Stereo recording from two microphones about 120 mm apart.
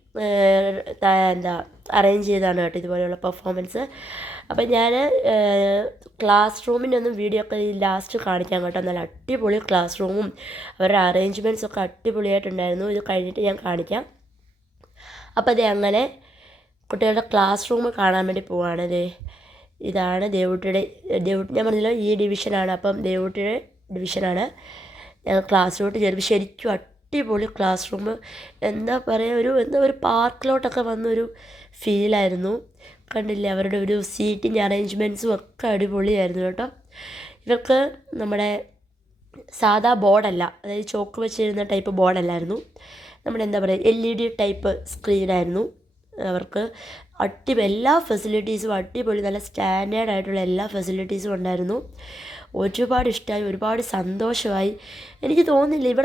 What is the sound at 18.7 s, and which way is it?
A woman's voice, 5° right (ahead or behind).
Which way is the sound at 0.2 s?
5° right (ahead or behind).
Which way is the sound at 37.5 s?
5° right (ahead or behind).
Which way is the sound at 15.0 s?
5° right (ahead or behind).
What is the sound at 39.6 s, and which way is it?
A woman's voice, 5° right (ahead or behind).